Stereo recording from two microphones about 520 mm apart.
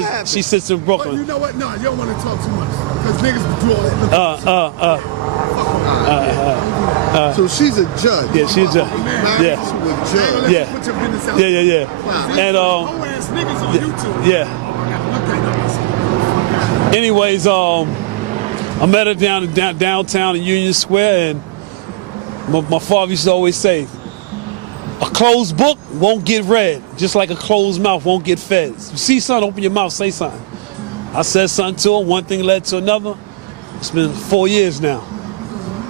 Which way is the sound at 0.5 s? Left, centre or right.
Right.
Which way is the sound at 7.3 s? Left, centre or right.
Left.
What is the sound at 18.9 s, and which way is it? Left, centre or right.
Speech, right.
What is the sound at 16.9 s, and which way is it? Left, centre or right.
Speech, right.